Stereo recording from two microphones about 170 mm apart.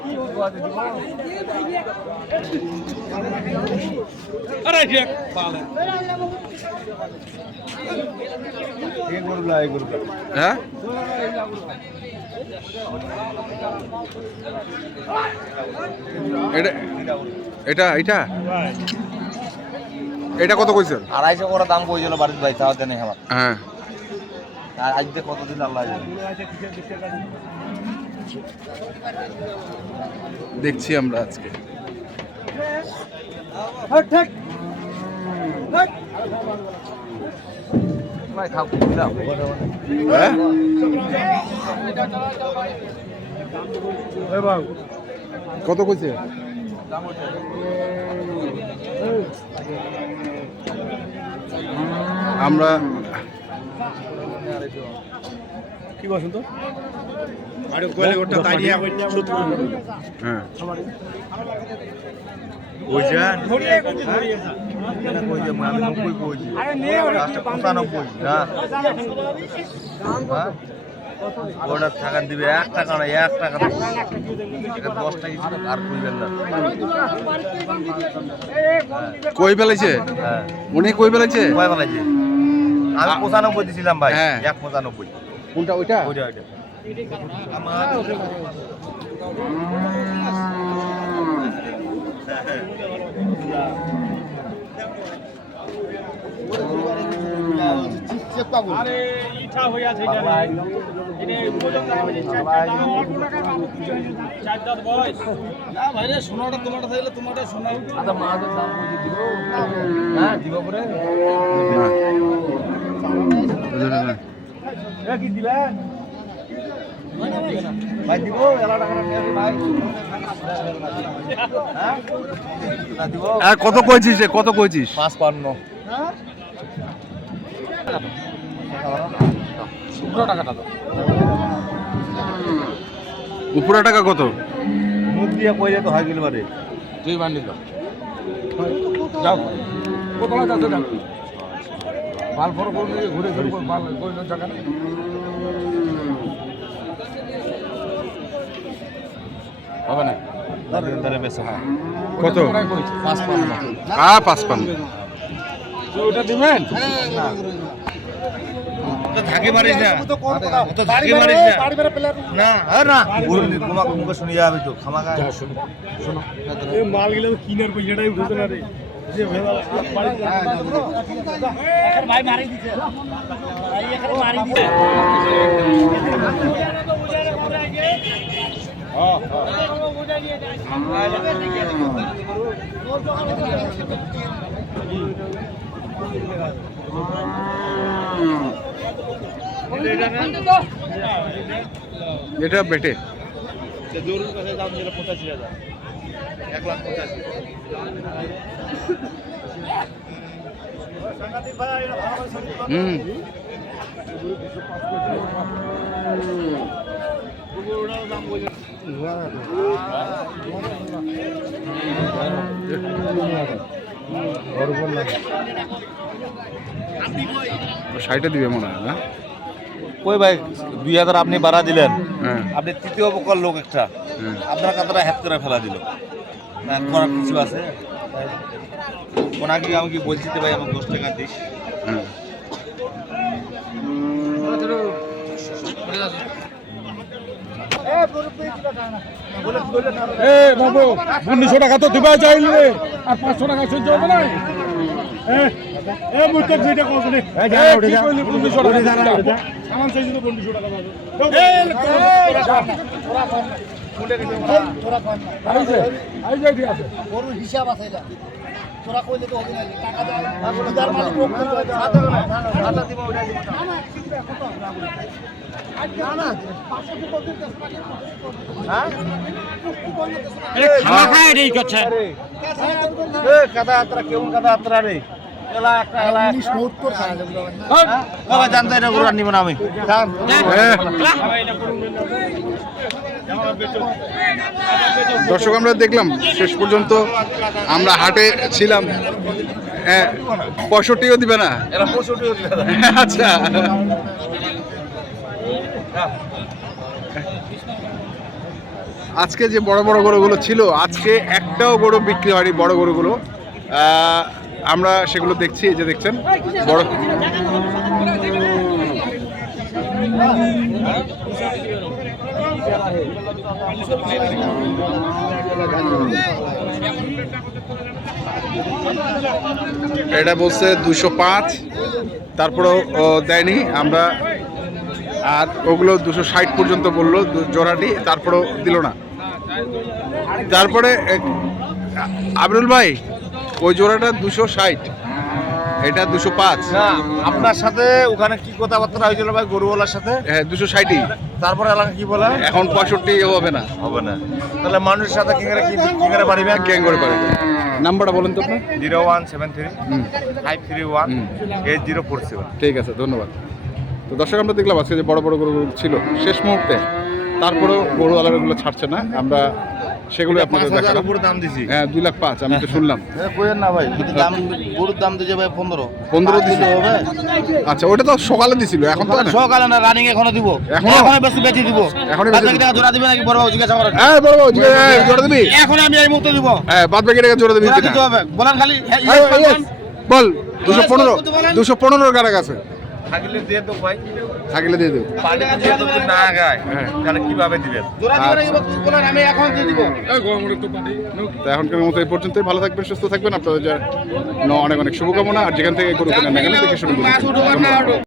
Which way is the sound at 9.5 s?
45° right (ahead or behind).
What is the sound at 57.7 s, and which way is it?
A man's voice, 75° right (ahead or behind).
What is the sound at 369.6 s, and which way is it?
A man's voice, 40° right (ahead or behind).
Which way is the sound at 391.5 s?
5° left (ahead or behind).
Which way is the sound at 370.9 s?
30° right (ahead or behind).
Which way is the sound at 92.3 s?
90° right.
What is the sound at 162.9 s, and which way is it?
A man's voice, 20° right (ahead or behind).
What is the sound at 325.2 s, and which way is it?
A man's voice, 30° right (ahead or behind).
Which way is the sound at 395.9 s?
85° right.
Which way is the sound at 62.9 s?
35° right (ahead or behind).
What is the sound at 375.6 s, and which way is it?
Speech, 80° right.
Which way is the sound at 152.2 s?
5° right (ahead or behind).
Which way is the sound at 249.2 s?
55° left (ahead or behind).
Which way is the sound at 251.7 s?
40° right (ahead or behind).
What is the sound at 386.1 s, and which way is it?
A man's voice, 10° right (ahead or behind).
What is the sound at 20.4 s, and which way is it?
A man's voice, centre (ahead or behind).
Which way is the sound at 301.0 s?
10° right (ahead or behind).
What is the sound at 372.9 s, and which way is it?
A man's voice, 40° right (ahead or behind).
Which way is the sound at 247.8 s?
50° left (ahead or behind).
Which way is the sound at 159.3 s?
90° right.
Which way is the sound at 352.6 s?
10° left (ahead or behind).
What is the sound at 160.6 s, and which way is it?
Speech, 90° right.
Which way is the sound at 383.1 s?
15° right (ahead or behind).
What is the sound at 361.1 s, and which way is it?
Speech, 75° left (ahead or behind).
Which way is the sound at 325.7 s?
10° right (ahead or behind).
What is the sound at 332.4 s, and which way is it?
A man's voice, 5° right (ahead or behind).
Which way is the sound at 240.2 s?
65° right (ahead or behind).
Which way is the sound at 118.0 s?
50° right (ahead or behind).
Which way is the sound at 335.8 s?
5° right (ahead or behind).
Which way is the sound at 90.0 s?
60° right (ahead or behind).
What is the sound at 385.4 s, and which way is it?
Speech, 45° left (ahead or behind).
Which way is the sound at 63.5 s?
90° right.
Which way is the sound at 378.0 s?
15° right (ahead or behind).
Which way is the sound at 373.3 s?
20° right (ahead or behind).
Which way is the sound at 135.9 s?
35° right (ahead or behind).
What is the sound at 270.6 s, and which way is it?
A man's voice, 45° right (ahead or behind).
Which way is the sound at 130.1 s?
Centre (ahead or behind).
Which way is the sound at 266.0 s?
10° right (ahead or behind).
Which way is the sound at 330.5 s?
10° right (ahead or behind).